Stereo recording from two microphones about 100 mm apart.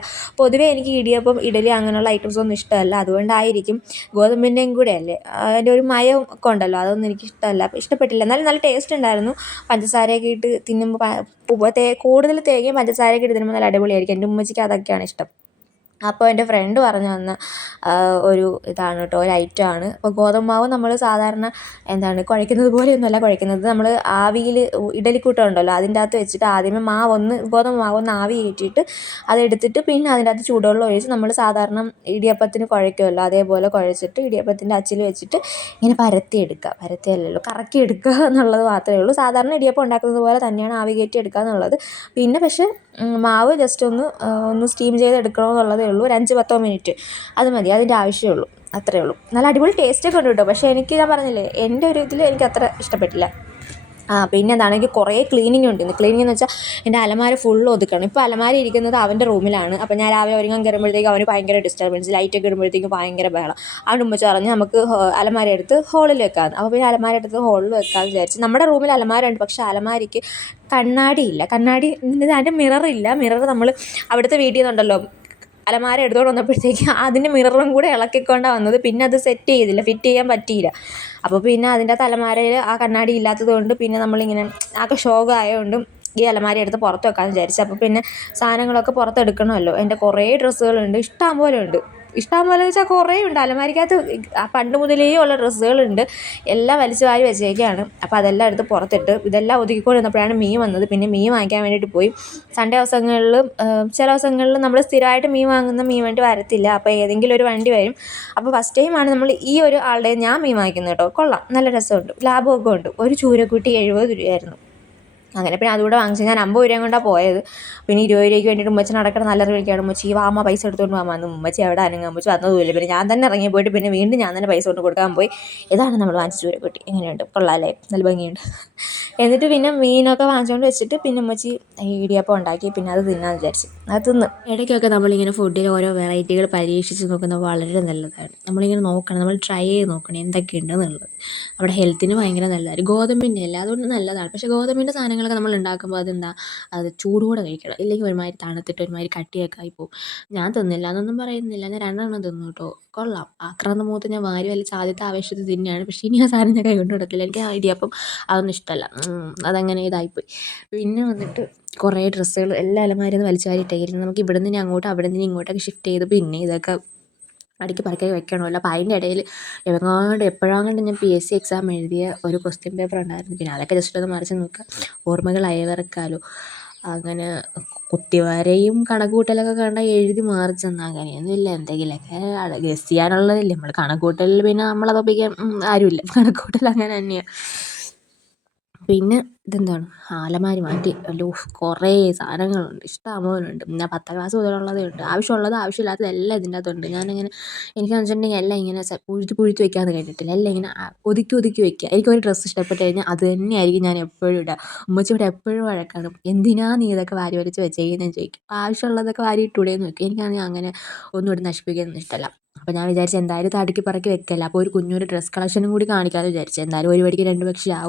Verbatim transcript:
പൊതുവേ എനിക്ക് ഇടിയപ്പം ഇഡലി അങ്ങനെയുള്ള ഐറ്റംസൊന്നും ഇഷ്ടമല്ല, അതുകൊണ്ടായിരിക്കും. ഗോതമ്പിൻ്റെയും കൂടെ അല്ലേ, അതിൻ്റെ ഒരു മയം ഒക്കെ ഉണ്ടല്ലോ, അതൊന്നും എനിക്ക് ഇഷ്ടമല്ല, ഇഷ്ടപ്പെട്ടില്ല. എന്നാലും നല്ല ടേസ്റ്റ് ഉണ്ടായിരുന്നു. പഞ്ചസാരയൊക്കെ ഇട്ട് തിന്നുമ്പോൾ തേ കൂടുതൽ തേങ്ങയും പഞ്ചസാരയൊക്കെ ഇട്ട് തിന്നുമ്പോൾ നല്ല അടിപൊളിയായിരിക്കും. എൻ്റെ ഉമ്മച്ചിക്ക് അതൊക്കെയാണ് ഇഷ്ടം. അപ്പോൾ എൻ്റെ ഫ്രണ്ട് പറഞ്ഞു തന്ന ഒരു ഇതാണ് കേട്ടോ, ഒരു ഐറ്റമാണ്. അപ്പോൾ ഗോതമ്പ് മാവ് നമ്മൾ സാധാരണ എന്താണ് കുഴയ്ക്കുന്നത് പോലെയൊന്നുമല്ല കുഴയ്ക്കുന്നത്. നമ്മൾ ആവിയിൽ ഇഡലിക്കൂട്ടം ഉണ്ടല്ലോ, അതിൻ്റെ അകത്ത് വെച്ചിട്ട് ആദ്യമേ മാവൊന്ന് ഗോതമ്പ് മാവൊന്ന് ആവി കയറ്റിയിട്ട് അതെടുത്തിട്ട് പിന്നെ അതിൻ്റെ അകത്ത് ചൂടുവെള്ളം ഒഴിച്ച് നമ്മൾ സാധാരണ ഇടിയപ്പത്തിന് കുഴയ്ക്കുമല്ലോ അതേപോലെ കുഴച്ചിട്ട് ഇടിയപ്പത്തിൻ്റെ അച്ചിൽ വെച്ചിട്ട് ഇങ്ങനെ പരത്തിയെടുക്കുക. പരത്തിയല്ലല്ലോ, കറക്കിയെടുക്കുക എന്നുള്ളത് മാത്രമേ ഉള്ളൂ. സാധാരണ ഇടിയപ്പം ഉണ്ടാക്കുന്നത് പോലെ തന്നെയാണ് ആവി കയറ്റി എടുക്കുക എന്നുള്ളത്. പിന്നെ പക്ഷേ മാവ് ജസ്റ്റ് ഒന്ന് ഒന്ന് സ്റ്റീം ചെയ്തെടുക്കണമെന്നുള്ളതേ ഉള്ളൂ. ഒരു അഞ്ച് പത്തോ മിനിറ്റ് അത് മതി, അതിൻ്റെ ആവശ്യമേ ഉള്ളൂ, അത്രയേ ഉള്ളൂ. നല്ല അടിപൊളി ടേസ്റ്റൊക്കെ ഉണ്ട് കേട്ടോ. പക്ഷേ എനിക്ക് ഞാൻ പറഞ്ഞില്ലേ, എൻ്റെ ഒരു ഇതിൽ എനിക്ക് അത്ര ഇഷ്ടപ്പെട്ടില്ല. ആ പിന്നെ എന്താണെങ്കിൽ കുറേ ക്ലീനിങ് ഉണ്ട്. ക്ലീനിങ് എന്ന് വെച്ചാൽ എൻ്റെ അലമാര ഫുള്ള് ഒതുക്കണം. ഇപ്പോൾ അലമാര ഇരിക്കുന്നത് അവൻ്റെ റൂമിലാണ്. അപ്പോൾ ഞാൻ രാവിലെ ഒരുങ്ങാൻ കയറുമ്പോഴത്തേക്കും അവന് ഭയങ്കര ഡിസ്റ്റർബൻസ്, ലൈറ്റൊക്കെ ഇടുമ്പോഴത്തേക്കും ഭയങ്കര ബഹളം. അവൻ്റെ ഉമ്മ പറഞ്ഞ് നമുക്ക് അലമാര എടുത്ത് ഹോളിൽ വെക്കാമെന്ന്. അപ്പോൾ പിന്നെ അലമാര എടുത്ത് ഹോളിൽ വെക്കാമെന്ന് വിചാരിച്ച്. നമ്മുടെ റൂമിൽ അലമാര ഉണ്ട്, പക്ഷേ അലമാരയ്ക്ക് കണ്ണാടിയില്ല. കണ്ണാടി അതിൻ്റെ മിററില്ല. മിറർ നമ്മൾ അവിടുത്തെ വീട്ടിൽ നിന്നുണ്ടല്ലോ അലമാര എടുത്തോണ്ട് വന്നപ്പോഴത്തേക്ക് അതിൻ്റെ മിററും കൂടെ ഇളക്കിക്കൊണ്ടാണ് വന്നത്. പിന്നെ അത് സെറ്റ് ചെയ്തില്ല, ഫിറ്റ് ചെയ്യാൻ പറ്റിയില്ല. അപ്പോൾ പിന്നെ അതിൻ്റെ അലമാരയിൽ ആ കണ്ണാടി ഇല്ലാത്തത് കൊണ്ട് പിന്നെ നമ്മളിങ്ങനെ ആകെ ഷോക്കായതുകൊണ്ട് ഈ അലമാര എടുത്ത് പുറത്ത് വെക്കാമെന്ന് വിചാരിച്ചു. അപ്പോൾ പിന്നെ സാധനങ്ങളൊക്കെ പുറത്തെടുക്കണമല്ലോ. എൻ്റെ കുറേ ഡ്രസ്സുകളുണ്ട്, ഇഷ്ടം പോലെ ഉണ്ട്. ഇഷ്ടം പോലെ വെച്ചാൽ കുറേ ഉണ്ട്. അലമാരിക്കകത്ത് പണ്ട് മുതലേ ഉള്ള ഡ്രസ്സുകളുണ്ട്, എല്ലാം വലിച്ചു വാരി വെച്ചേക്കാണ്. അപ്പോൾ അതെല്ലാം എടുത്ത് പുറത്തിട്ട് ഇതെല്ലാം ഒതുക്കിക്കൊണ്ട് വന്നപ്പോഴാണ് മീൻ വന്നത്. പിന്നെ മീൻ വാങ്ങിക്കാൻ വേണ്ടിയിട്ട് പോയി. സൺഡേ ദിവസങ്ങളിൽ ചില ദിവസങ്ങളിൽ നമ്മൾ സ്ഥിരമായിട്ട് മീൻ വാങ്ങുന്ന മീൻ വേണ്ടി വരത്തില്ല. അപ്പോൾ ഏതെങ്കിലും ഒരു വണ്ടി വരും. അപ്പോൾ ഫസ്റ്റ് ടൈമാണ് നമ്മൾ ഈ ഒരു ആളുടെ ഞാൻ മീൻ വാങ്ങിക്കുന്നത് കേട്ടോ. കൊള്ളാം, നല്ല രസമുണ്ട്, ലാഭമൊക്കെ ഉണ്ട്. ഒരു ചൂരക്കുട്ടി എഴുപത് രൂപയായിരുന്നു. അങ്ങനെ പിന്നെ അതുകൂടെ വാങ്ങിച്ചു. ഞാൻ അമ്പത് രൂപയും കൊണ്ടാണ് പോയത്. പിന്നെ ഇരുപത് രൂപയ്ക്ക് വേണ്ടിയിട്ട് ഉമ്മച്ചി നടക്കണം നല്ല വിളിക്കുകയാണ്. ഉമ്മച്ചി ഈ വാമ്മ പൈസ എടുത്തുകൊണ്ട് പോകാമെന്ന്. ഉമ്മച്ചി അവിടെ അനങ്ങാൻ ഉമ്മച്ചി വന്നതുമില്ല. പിന്നെ ഞാൻ തന്നെ ഇറങ്ങി പോയിട്ട് പിന്നെ വീണ്ടും ഞാൻ തന്നെ പൈസ കൊണ്ട് കൊടുക്കാൻ പോയി. ഇതാണ് നമ്മൾ വാങ്ങിച്ച ചൂരക്കുട്ടി. എങ്ങനെയുണ്ട്, കൊള്ളാമല്ലേ, നല്ല ഭംഗിയുണ്ട്. എന്നിട്ട് പിന്നെ മീനൊക്കെ വാങ്ങിച്ചുകൊണ്ട് വെച്ചിട്ട് പിന്നെ ഉമ്മച്ചി ഇടിയപ്പം ഉണ്ടാക്കി. പിന്നെ അത് തിന്നാന്ന് വിചാരിച്ചു. അത് തിന്ന്. ഇടയ്ക്കൊക്കെ നമ്മളിങ്ങനെ ഫുഡിൽ ഓരോ വെറൈറ്റികൾ പരീക്ഷിച്ച് നോക്കുന്നത് വളരെ നല്ലതാണ്. നമ്മളിങ്ങനെ നോക്കണം, നമ്മൾ ട്രൈ ചെയ്ത് നോക്കണം എന്തൊക്കെയുണ്ടെന്നുള്ളത്. നമ്മുടെ ഹെൽത്തിന് ഭയങ്കര നല്ലതാണ്. ഗോതമ്പിൻ്റെ അല്ല, അതുകൊണ്ട് നല്ലതാണ്. പക്ഷേ ഗോതമ്പിൻ്റെ സാധനങ്ങളൊക്കെ നമ്മൾ ഉണ്ടാക്കുമ്പോൾ അതെന്താ, അത് ചൂടോടെ കഴിക്കണം. ഇല്ലെങ്കിൽ ഒരുമാതിരി തണുത്തിട്ട് ഒരുമാതിരി കട്ടിയൊക്കെ ആയി പോകും. ഞാൻ തിന്നില്ല എന്നൊന്നും പറയുന്നില്ല, ഞാൻ രണ്ടെണ്ണം തിന്നു കേട്ടോ. കൊള്ളാം. ആക്രാന്ത മുഖത്ത് ഞാൻ വാരി വലിച്ച് ആദ്യത്തെ ആവശ്യത്തിൽ തിന്നെയാണ്. പക്ഷേ ഇനി ആ സാധനം ഞാൻ കൈ കൊണ്ട് കൊടുക്കില്ല. എനിക്ക് ഇടിയപ്പം അതൊന്നും ഇഷ്ടമല്ല, അതങ്ങനെ ഇതായിപ്പോയി. പിന്നെ വന്നിട്ട് കുറേ ഡ്രസ്സുകൾ എല്ലാ അലമാരിൽ നിന്ന് വലിച്ചു വാരിയിട്ടായിരുന്നു. നമുക്ക് ഇവിടെ നിന്ന് അങ്ങോട്ട് അവിടെ നിന്ന് ഇങ്ങോട്ടൊക്കെ ഷിഫ്റ്റ് ചെയ്ത് പിന്നെ ഇതൊക്കെ അടുക്കി പറക്കി വെക്കണമല്ലോ. അപ്പോൾ അതിൻ്റെ ഇടയിൽ എങ്ങാണ്ട് എപ്പോഴാണ്ട് ഞാൻ പി എസ് സി എക്സാം എഴുതിയ ഒരു ക്വസ്റ്റ്യൻ പേപ്പർ ഉണ്ടായിരുന്നു. പിന്നെ അതൊക്കെ ജസ്റ്റ് ഒന്ന് മറിച്ച് നോക്കുക, ഓർമ്മകൾ അയവിറക്കാലോ. അങ്ങനെ കുത്തിവരയും കണക്കുകൂട്ടലൊക്കെ കണ്ടാൽ എഴുതി മാറിച്ചെന്നാൽ അങ്ങനെയൊന്നുമില്ല, എന്തെങ്കിലുമൊക്കെ ഗസ് ചെയ്യാനുള്ളതില്ല. നമ്മൾ കണക്കുകൂട്ടലിൽ പിന്നെ നമ്മളതൊപ്പിക്കാൻ ആരുമില്ല, കണക്കുകൂട്ടൽ അങ്ങനെ തന്നെയാണ്. പിന്നെ ഇതെന്താണ്, അലമാരി മാറ്റി. അല്ലോ കുറേ സാധനങ്ങളുണ്ട്, ഇഷ്ടംപോലുണ്ട്. പിന്നെ പത്താം ക്ലാസ് മുതലുള്ളതേ ഉണ്ട്. ആവശ്യമുള്ളത് ആവശ്യമില്ലാത്തത് എല്ലാം ഇതിൻ്റെ അകത്തുണ്ട്. ഞാനിങ്ങനെ എനിക്കെന്ന് വെച്ചിട്ടുണ്ടെങ്കിൽ എല്ലാം ഇങ്ങനെ പുഴുത്തി പുഴുത്തി വയ്ക്കാമെന്ന് കേട്ടിട്ടില്ല. എല്ലാം ഇങ്ങനെ ഒതുക്കി ഒതുക്കി വയ്ക്കുക. എനിക്കൊരു ഡ്രസ്സ് ഇഷ്ടപ്പെട്ട് കഴിഞ്ഞാൽ അത് തന്നെയായിരിക്കും ഞാൻ എപ്പോഴും ഇടുക. ഉമ്മച്ചി ഇവിടെ എപ്പോഴും വഴക്കാണ്, എന്തിനാ നീ ഇതൊക്കെ വാരി വലിച്ച് വെച്ചേക്കുന്നതെന്ന് ചോദിക്കും. ആവശ്യമുള്ളതൊക്കെ വാരി ഇട്ടൂടെയെന്ന് നോക്കും. എനിക്കാണെങ്കിൽ അങ്ങനെ ഒന്നും ഇവിടെ നശിപ്പിക്കാനൊന്നും ഇഷ്ടമല്ല. അപ്പോൾ ഞാൻ വിചാരിച്ചു എന്തായാലും തടുക്കി പറക്കി വെക്കല്ല, അപ്പോൾ ഒരു കുഞ്ഞൊരു ഡ്രസ്സ് കളക്ഷനും കൂടി കാണിക്കാമെന്ന് വിചാരിച്ചു. എന്തായാലും ഒരു വടിക്ക് രണ്ട് പക്ഷി ആവും.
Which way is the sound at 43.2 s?
30° left (ahead or behind).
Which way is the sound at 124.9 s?
40° left (ahead or behind).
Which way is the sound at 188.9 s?
65° left (ahead or behind).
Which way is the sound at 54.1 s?
30° left (ahead or behind).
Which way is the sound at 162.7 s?
90° left.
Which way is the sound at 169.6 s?
30° left (ahead or behind).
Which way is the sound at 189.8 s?
30° left (ahead or behind).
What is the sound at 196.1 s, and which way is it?
Speech, 45° left (ahead or behind).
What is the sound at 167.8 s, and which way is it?
Speech, 35° left (ahead or behind).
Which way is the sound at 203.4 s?
45° left (ahead or behind).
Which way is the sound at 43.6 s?
25° left (ahead or behind).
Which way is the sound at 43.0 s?
10° left (ahead or behind).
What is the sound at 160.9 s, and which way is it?
Speech, 45° left (ahead or behind).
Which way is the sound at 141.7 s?
70° left (ahead or behind).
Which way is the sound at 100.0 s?
30° left (ahead or behind).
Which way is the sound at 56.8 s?
70° left (ahead or behind).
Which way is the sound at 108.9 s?
25° left (ahead or behind).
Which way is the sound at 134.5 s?
70° left (ahead or behind).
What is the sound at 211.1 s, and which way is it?
Speech, 20° left (ahead or behind).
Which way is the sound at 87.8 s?
35° left (ahead or behind).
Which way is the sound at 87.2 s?
45° left (ahead or behind).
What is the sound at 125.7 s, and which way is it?
A woman's voice, 25° left (ahead or behind).